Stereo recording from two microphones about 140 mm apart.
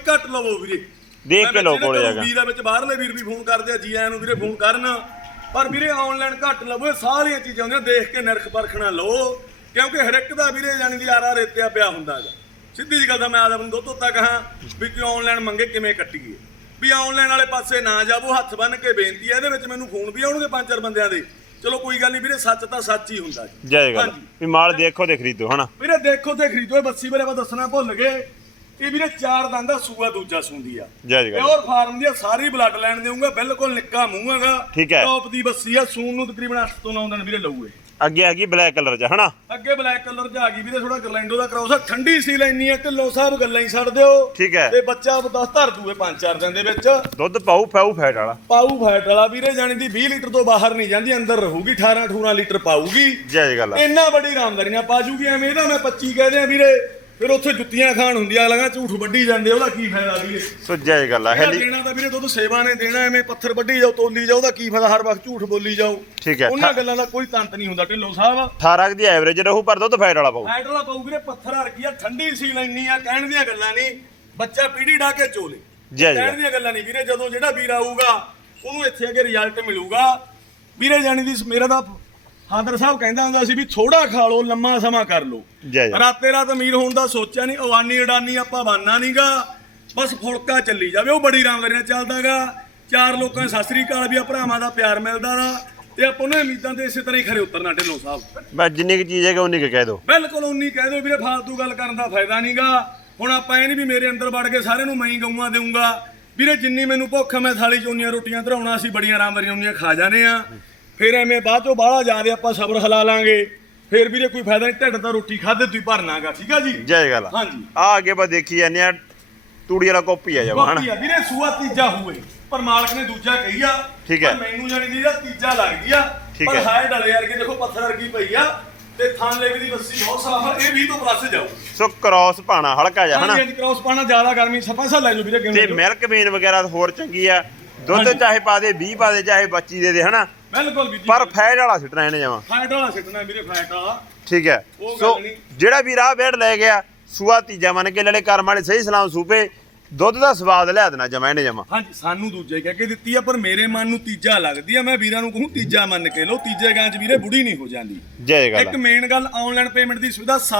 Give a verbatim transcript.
ਘੱਟ ਲਵੋ ਵੀਰੇ, ਦੇਖ ਕੇ ਲਓ ਕੋਲੇ ਜਾਗਾ ਵੀਰ ਵਿੱਚ ਬਾਹਰਲੇ ਵੀਰ ਵੀ ਫੋਨ ਕਰਦੇ ਆ ਜੀ ਆਇਆਂ ਨੂੰ ਵੀਰੇ ਫੋਨ ਕਰਨ, ਪਰ ਵੀਰੇ ਆਨਲਾਈਨ ਘੱਟ ਲਵੋ। ਸਾਰੀਆਂ ਚੀਜ਼ਾਂ ਹੁੰਦੀਆਂ ਦੇਖ ਕੇ ਨਿਰਖ ਪਰਖਣਾ ਲਓ, ਕਿਉਂਕਿ ਹਰ ਇੱਕ ਦਾ ਵੀਰੇ ਜਾਣੀ ਦੀ ਆਰਾ ਰੇਤਿਆ ਪਿਆ ਹੁੰਦਾ ਹੈਗਾ। ਸਿੱਧੀ ਜੀ ਗੱਲ ਤਾਂ ਮੈਂ ਆਦਾ ਨੂੰ ਦੁੱਧ ਧੋਤਾ ਕਹਾਂ ਵੀ ਕਿ ਆਨਲਾਈਨ ਮੰਗੇ ਕਿਵੇਂ ਕੱਟੀਏ, ਵੀ ਆਨਲਾਈਨ ਵਾਲੇ ਪਾਸੇ ਨਾ ਜਾਵੋ। ਹੱਥ ਬੰਨ ਕੇ ਬੇਨਤੀ ਹੈ, ਇਹਦੇ ਵਿੱਚ ਮੈਨੂੰ ਫੋਨ ਵੀ ਆਉਣਗੇ ਪੰਜ ਚਾਰ ਬੰਦਿਆਂ ਦੇ, ਚਲੋ ਕੋਈ ਗੱਲ ਨਹੀਂ ਵੀਰੇ, ਸੱਚ ਤਾਂ ਸੱਚ ਹੀ ਹੁੰਦਾ ਜੀ। ਜੈ ਗੱਲ ਵੀ ਮਾਲ ਦੇਖੋ ਤੇ ਖਰੀਦੋ ਹਨਾ ਵੀਰੇ, ਦੇਖੋ ਤੇ ਖਰੀਦੋ। ਬੱਸੀ ਬਾਰੇ ਆਪਾਂ ਦੱਸਣਾ ਭੁੱਲ ਗਏ, ਇਹ ਵੀਰੇ ਚਾਰ ਦੰਦ ਦਾ ਸੂਆ ਦੂਜਾ ਸੂੰਦੀ ਆ, ਪਿਓਰ ਫਾਰਮ ਦੀ ਸਾਰੀ ਬਲੱਡ ਲਾਈਨ ਦੇਊਗਾ, ਬਿਲਕੁਲ ਨਿੱਕਾ ਮੂੰਹ ਹੈਗਾ, ਠੀਕ ਹੈ, ਟੌਪ ਦੀ ਬੱਸੀ ਆ। ਸੂਣ ਨੂੰ ਤਕਰੀਬਨ ਅੱਠ ਤੋਂ ਨੌ ਦਿਨ ਵੀਰੇ ਲਊਏ। ਅੱਗੇ ਆ ਗਈ ਬਲੈਕ ਕਲਰ ਚ ਹਨਾ, ਅੱਗੇ ਬਲੈਕ ਕਲਰ ਚ ਆ ਗਈ ਵੀਰੇ, ਥੋੜਾ ਗਰਲੈਂਡੋ ਦਾ ਕਰਾਉਸ। ਠੰਡੀ ਸੀ ਲੈਣੀ ਹੈ, ਢਿੱਲੋਂ ਸਾਹਿਬ ਗੱਲਾਂ ਹੀ ਛੱਡ ਦਿਓ, ਠੀਕ ਹੈ, ਤੇ ਬੱਚਾ ਦਸ ਧਰ ਦੂਏ ਪੰਜ ਚਾਰ ਦਿਨ ਦੇ ਵਿੱਚ। ਦੁੱਧ ਪਾਊ ਪਾਊ ਫੈਟ ਵਾਲਾ, ਪਾਊ ਫੈਟ ਵਾਲਾ ਵੀਰੇ, ਜਾਣੀ ਦੀ ਵੀਹ ਲੀਟਰ ਤੋਂ ਬਾਹਰ ਨਹੀਂ ਜਾਂਦੀ, ਅੰਦਰ ਰਹੂਗੀ, ਅਠਾਰਾਂ ਅਠਾਰਾਂ ਲੀਟਰ ਪਾਊਗੀ। ਜੈ ਗੱਲ, ਇੰਨਾ ਬੜੀ ਆਰਾਮਦਾਰੀ ਨਾਲ ਪਾਜੂਗੀ। ਐਵੇਂ ਇਹਦਾ ਮੈਂ ਪੱਚੀ ਕਹਿ ਦਿਆਂ ਵੀਰੇ, ਫਿਰ ਉੱਥੇ ਜੁੱਤੀਆਂ ਖਾਣ ਹੁੰਦੀਆਂ, ਲਗਾ ਝੂਠ ਵੱਢੀ ਜਾਂਦੇ, ਉਹਦਾ ਕੀ ਫਾਇਦਾ ਵੀਰੇ। ਸੋ ਜੈ ਗੱਲ ਆ, ਦੇਣਾ ਤਾਂ ਵੀਰੇ ਦੁੱਧ ਸੇਵਾ ਨੇ ਦੇਣਾ, ਐਵੇਂ ਪੱਥਰ ਵੱਢੀ ਜਾਓ, ਤੋਲੀ ਜਾਓ, ਉਹਦਾ ਕੀ ਫਾਇਦਾ, ਹਰ ਵਕਤ ਝੂਠ ਬੋਲੀ ਜਾਓ, ਠੀਕ ਹੈ। ਉਹਨਾਂ ਗੱਲਾਂ ਦਾ ਕੋਈ ਤੰਤ ਨਹੀਂ ਹੁੰਦਾ। ਢਿੱਲੋਂ ਸਾਹਿਬ ਅਠਾਰਾਂ ਦੀ ਐਵਰੇਜ ਰਹੂ, ਪਰ ਦੁੱਧ ਫੈਟ ਵਾਲਾ ਪਾਊ, ਫੈਟ ਵਾਲਾ ਪਾਊ ਵੀਰੇ। ਪੱਥਰ ਹਰਕੀ ਆ, ਠੰਡੀ ਸੀ ਲੈਣੀ ਆ, ਕਹਿਣ ਦੀਆਂ ਗੱਲਾਂ ਨਹੀਂ, ਬੱਚਾ ਪੀੜੀ ਡਾ ਕੇ ਚੋਲੇ, ਕਹਿਣ ਦੀਆਂ ਗੱਲਾਂ ਨਹੀਂ ਵੀਰੇ। ਜਦੋਂ ਜਿਹੜਾ ਵੀਰ ਆਊਗਾ ਉਹਨੂੰ ਇੱਥੇ ਅੱਗੇ ਰਿਜ਼ਲਟ ਮਿਲੂਗਾ ਵੀਰੇ। ਜਾਣੀ ਦੀ ਮੇਰਾ ਤਾਂ ਫਾਦਰ ਸਾਹਿਬ ਕਹਿੰਦਾ ਹੁੰਦਾ ਸੀ ਵੀ ਥੋੜਾ ਖਾ ਲਓ, ਲੰਮਾ ਸਮਾਂ ਕਰ ਲਓ, ਰਾਤੇ ਰਾਤ ਅਮੀਰ ਹੋਣ ਦਾ ਸੋਚਿਆ ਨਹੀਂ, ਅਵਾਨੀ ਅਡਾਨੀ ਆਪਾਂ ਬਾਨਾ ਨਹੀਂਗਾ, ਬਸ ਫੁਲਕਾ ਚੱਲੀ ਜਾਵੇ, ਉਹ ਬੜੀ ਆਰਾਮਦਾਰੀ ਨਾਲ ਚੱਲਦਾਗਾ। ਚਾਰ ਲੋਕਾਂ ਸਤਿ ਸ੍ਰੀ ਅਕਾਲ ਵੀ ਆ, ਭਰਾਵਾਂ ਦਾ ਪਿਆਰ ਮਿਲਦਾ ਵਾ, ਤੇ ਆਪਾਂ ਉਹਨਾਂ ਉਮੀਦਾਂ ਤੇ ਇਸੇ ਤਰ੍ਹਾਂ ਹੀ ਖਰੇ ਉਤਰਨਾ। ਢਿੱਲੋਂ ਸਾਹਿਬ ਬਸ ਜਿੰਨੀ ਕੁ ਚੀਜ਼ ਹੈਗਾ ਉਨੀ ਕੁ ਕਹਿ ਦਿਓ, ਬਿਲਕੁਲ ਉਨੀ ਕਹਿ ਦਿਓ ਵੀਰੇ, ਫਾਲਤੂ ਗੱਲ ਕਰਨ ਦਾ ਫਾਇਦਾ ਨਹੀਂਗਾ। ਹੁਣ ਆਪਾਂ ਇਹ ਨਹੀਂ ਵੀ ਮੇਰੇ ਅੰਦਰ ਵੜ ਕੇ ਸਾਰਿਆਂ ਨੂੰ ਮੈਂ ਹੀ ਗਊਆਂ ਦੇਊਂਗਾ ਵੀਰੇ, ਜਿੰਨੀ ਮੈਨੂੰ ਭੁੱਖ ਮੈਂ ਥਾਲੀ ਚ ਉਨੀਆਂ ਰੋਟੀਆਂ ਧਰਾਉਣਾ, ਅਸੀਂ ਬੜੀਆਂ ਆਰਾਮਦਾਰੀਆਂ ਉਨੀਆਂ ਖਾ ਜਾਣੇ ਆ। ਫਿਰ ਐਵੇਂ ਬਾਅਦ ਚੋਂ ਬਾਹਲਾ ਜਾ ਰਹੇ ਆਪਾਂ ਸਬਰ ਹਿਲਾ ਲਾਂਗੇ, ਫਿਰ ਵੀਰੇ ਕੋਈ ਫਾਇਦਾ ਨਹੀਂ, ਢਿੱਡ ਤਾਂ ਰੋਟੀ ਖਾਦੇ ਤੁਸੀਂ ਭਰਨਾਗਾ, ਠੀਕ ਆ ਜੀ। ਜੈ ਗੱਲ, ਹਾਂਜੀ। ਆ ਅੱਗੇ ਬਾ ਦੇਖੀ ਜਾਂਦੇ ਆ, ਤੂੜੀ ਵਾਲਾ ਕਾਪੀ ਆ ਜਾਵਾ ਹਨਾ ਵੀਰੇ, ਸੂਆ ਤੀਜਾ ਹੋਏ, ਪਰ ਮਾਲਕ ਨੇ ਦੂਜਾ ਕਹੀ ਆ, ਠੀਕ ਹੈ, ਮੈਨੂੰ ਜਾਣੀ ਦੀ ਇਹਦਾ ਤੀਜਾ ਲੱਗਦੀ ਆ, ਪਰ ਹਾਏ ਡਲੇ ਵਰਗੇ ਦੇਖੋ ਪੱਥਰ ਵਰਗੀ ਪਈ ਆ, ਤੇ ਥਾਂ ਲੈ ਦੀ ਬੱਸੀ ਬਹੁਤ ਸਾਫ ਆ, ਇਹ ਵੀਹ ਤੋਂ ਪਲੱਸ ਜਾਊ। ਸੋ ਕ੍ਰਾਸ ਪਾਣਾ ਹਲਕਾ ਜਾ ਹਨਾ, ਹਾਂਜੀ ਕ੍ਰਾਸ ਪਾਣਾ, ਜ਼ਿਆਦਾ ਗਰਮੀ ਸਫਾ ਸਾ ਲੈ ਜਾਓ ਵੀਰੇ। ਤੇ ਮਿਲਕ ਵੇਨ ਵਗੈਰਾ ਹੋਰ ਚੰਗੀ ਆ, ਦੁੱਧ ਚਾਹੇ ਪਾ ਦੇ ਵੀਹ ਪਾ ਦੇ, ਚਾਹੇ ਬੱਚੀ ਦੇ ਦੇ ਹਨਾ, ਬਿਲਕੁਲ ਵੀ, ਪਰ ਫੈਟ ਵਾਲਾ ਸਿੱਟਣਾ ਇਹਨੇ ਜਾਵਾਂ, ਫੈਟ ਵਾਲਾ ਸਿੱਟਣਾ ਵੀਰੇ, ਫੈਟ ਵਾਲਾ, ਠੀਕ ਹੈ। ਸੋ ਜਿਹੜਾ ਵੀਰ ਆ ਬੇੜ ਲੈ ਗਿਆ, ਸੂਆ ਤੀਜਾ ਮੰਨ ਕੇ ਲੜੇ, ਕਰਮ ਵਾਲੇ ਸਹੀ ਸਲਾਮ ਸੂਪੇ, ਦੁੱਧ ਦਾ ਸਵਾਦ ਲਿਆ ਦੇਣਾ ਜਮਾ ਇਹਨੇ ਜਮਾ। ਹਾਂਜੀ ਸਾਨੂੰ ਦੂਜੇ ਕਹਿ ਕੇ ਦਿੱਤੀ ਆ, ਪਰ ਮੇਰੇ ਮਨ ਨੂੰ ਤੀਜਾ ਲੱਗਦੀ ਆ, ਮੈਂ ਵੀਰਾਂ ਨੂੰ ਕਹੂੰ ਤੀਜਾ ਮੰਨ ਕੇ ਲਓ, ਤੀਜੇ ਗਾਂ ਚ ਵੀਰੇ ਬੁੜੀ ਨਹੀਂ ਹੋ ਜਾਂਦੀ। ਜੈ ਗੱਲ। ਇੱਕ ਮੇਨ ਗੱਲ, ਆਨਲਾਈਨ ਪੇਮੈਂਟ ਦੀ ਸੁਵਿਧਾ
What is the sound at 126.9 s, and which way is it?
A man's voice, 15° left (ahead or behind).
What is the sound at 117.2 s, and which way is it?
A man's voice, 5° left (ahead or behind).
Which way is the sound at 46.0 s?
50° left (ahead or behind).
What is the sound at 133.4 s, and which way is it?
A man's voice, 70° right (ahead or behind).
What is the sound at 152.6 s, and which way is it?
A man's voice, 55° right (ahead or behind).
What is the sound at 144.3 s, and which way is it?
A man's voice, 5° right (ahead or behind).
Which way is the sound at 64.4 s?
90° right.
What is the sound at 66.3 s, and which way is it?
A man's voice, 5° right (ahead or behind).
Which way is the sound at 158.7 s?
25° right (ahead or behind).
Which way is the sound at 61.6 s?
90° right.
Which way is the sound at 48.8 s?
65° left (ahead or behind).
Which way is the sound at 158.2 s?
10° right (ahead or behind).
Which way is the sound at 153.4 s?
30° right (ahead or behind).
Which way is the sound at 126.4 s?
10° right (ahead or behind).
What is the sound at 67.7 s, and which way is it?
A man's voice, 90° right.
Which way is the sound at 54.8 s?
15° left (ahead or behind).